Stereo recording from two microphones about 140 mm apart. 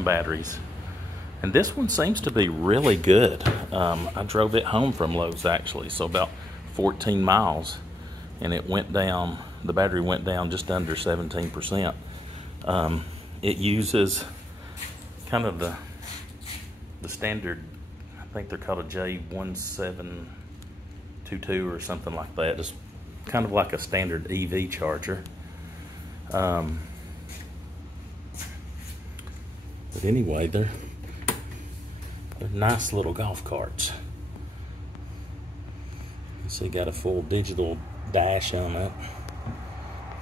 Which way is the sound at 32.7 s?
65° right (ahead or behind).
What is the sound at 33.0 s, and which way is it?
Speech, 45° right (ahead or behind).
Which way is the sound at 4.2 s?
40° right (ahead or behind).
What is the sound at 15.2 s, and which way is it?
Speech, 25° right (ahead or behind).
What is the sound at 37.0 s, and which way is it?
Speech, 55° right (ahead or behind).